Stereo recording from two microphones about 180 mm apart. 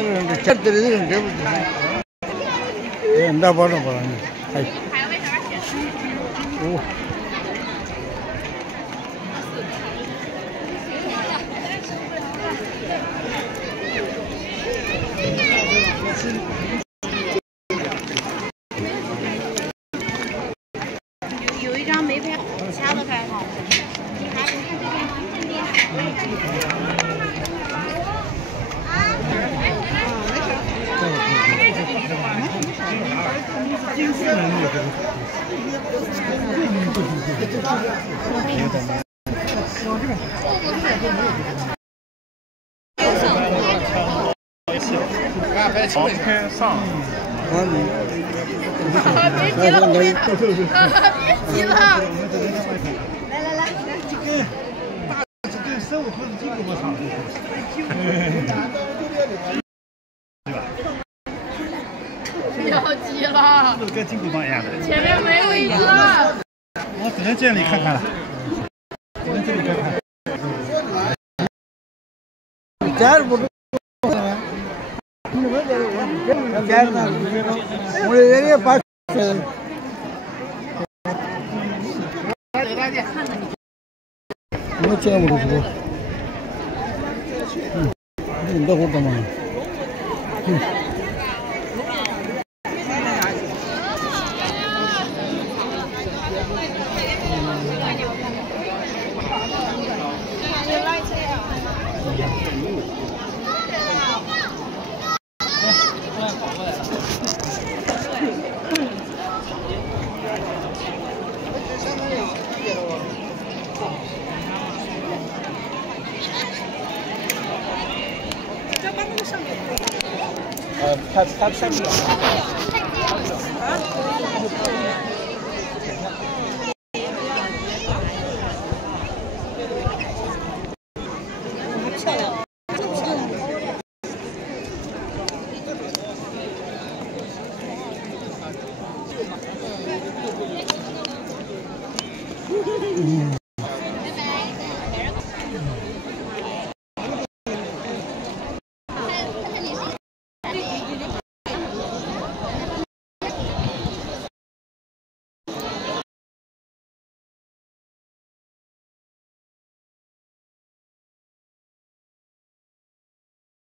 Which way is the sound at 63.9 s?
5° left (ahead or behind).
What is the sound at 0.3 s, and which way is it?
Speech, 5° right (ahead or behind).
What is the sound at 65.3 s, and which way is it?
Chatter, 55° left (ahead or behind).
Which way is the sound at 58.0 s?
25° right (ahead or behind).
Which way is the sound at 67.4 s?
25° left (ahead or behind).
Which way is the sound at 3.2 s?
15° left (ahead or behind).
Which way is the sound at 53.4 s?
20° right (ahead or behind).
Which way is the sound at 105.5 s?
30° left (ahead or behind).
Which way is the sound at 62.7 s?
65° right (ahead or behind).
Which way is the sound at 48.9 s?
55° right (ahead or behind).